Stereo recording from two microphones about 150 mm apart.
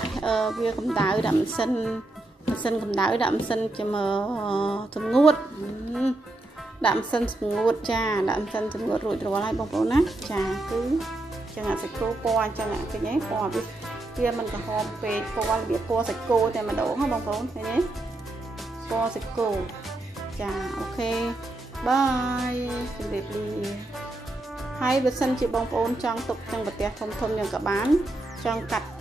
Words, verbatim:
việc cầm đào đậm sân sân cầm đào đậm sân cho mà thùng ngút đậm sân ngút cha đậm sân thùng ngút rồi rồi lại bông bông nát cha cứ chẳng hạn sạch cô qua chẳng hạn cái nhé qua đi kia mình còn hòm về qua bị qua sạch cô thì mà đổ không bông bông thế nhé qua sạch cô cha ok bye xin đẹp đi hai bữa sân chị bông bông trong tục trong vật tiệc thông thông những cả bán trong cặt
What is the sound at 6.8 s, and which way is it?
A woman's voice, 5° left (ahead or behind).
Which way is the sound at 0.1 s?
Centre (ahead or behind).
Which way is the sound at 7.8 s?
25° left (ahead or behind).